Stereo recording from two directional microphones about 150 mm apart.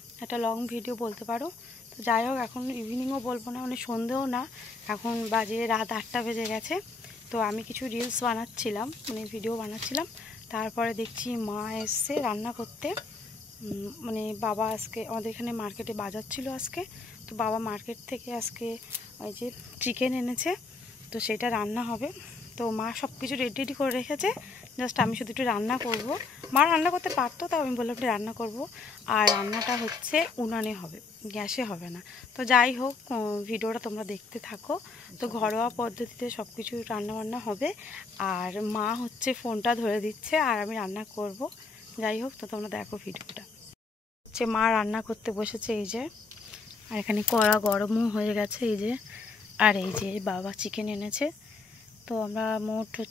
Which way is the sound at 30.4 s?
Centre (ahead or behind).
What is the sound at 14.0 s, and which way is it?
Speech, 5° right (ahead or behind).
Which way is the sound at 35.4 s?
Centre (ahead or behind).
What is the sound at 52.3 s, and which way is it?
Speech, 5° right (ahead or behind).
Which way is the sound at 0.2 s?
5° right (ahead or behind).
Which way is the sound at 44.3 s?
Centre (ahead or behind).